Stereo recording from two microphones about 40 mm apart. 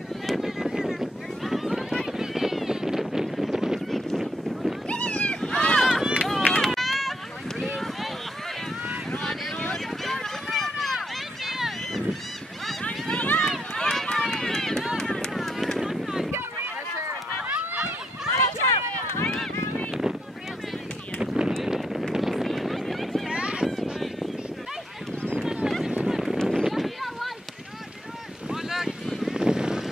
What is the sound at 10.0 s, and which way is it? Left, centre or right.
Run, centre.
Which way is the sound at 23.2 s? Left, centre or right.
Right.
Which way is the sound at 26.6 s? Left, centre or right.
Centre.